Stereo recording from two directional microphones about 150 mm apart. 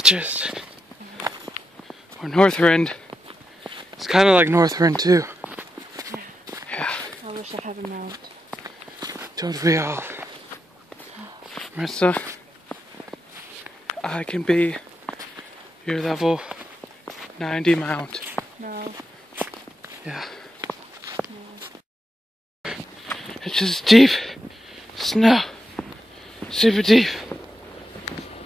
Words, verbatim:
just, or Northrend. It's kind of like Northrend too. Yeah. Yeah. I wish I had a mount. Don't we all? Marissa, I can be your level ninety mount. No. Yeah. No. It's just deep snow. Super deep.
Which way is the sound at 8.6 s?
25° right (ahead or behind).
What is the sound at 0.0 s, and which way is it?
Speech, 10° right (ahead or behind).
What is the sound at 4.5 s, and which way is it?
Speech, 25° right (ahead or behind).